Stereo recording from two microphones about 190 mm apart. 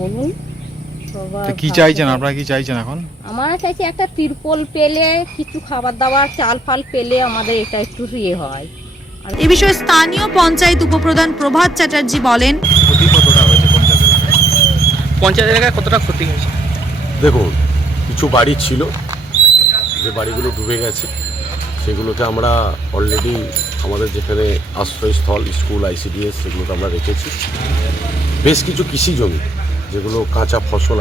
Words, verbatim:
বলুন তো কি চাইছেন আপনারা, কি চাইছেন এখন? আমরা চাইছি একটা তিরপল পেলে, কিছু খাবার দাবার চাল ফাল পেলে আমাদের এটা একটু ইয়ে হয়। এই বিষয়ে স্থানীয় পঞ্চায়েত উপপ্রধান প্রভাত চ্যাটার্জি বলেন, ক্ষতি কতটা হয়েছে পঞ্চায়েত এলাকায়? পঞ্চায়েত এলাকায় কতটা ক্ষতি হয়েছে দেখুন, কিছু বাড়ি ছিল যে বাড়িগুলো ডুবে গেছে, সেগুলোকে আমরা অলরেডি আমাদের যেখানে আশ্রয়স্থল স্কুল আইসিডিএস সেগুলোকে আমরা রেখেছি। বেশ কিছু কৃষি জমি যেগুলো কাঁচা ফসল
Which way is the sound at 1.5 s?
Centre (ahead or behind).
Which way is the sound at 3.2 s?
25° left (ahead or behind).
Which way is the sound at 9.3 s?
Centre (ahead or behind).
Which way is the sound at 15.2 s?
Centre (ahead or behind).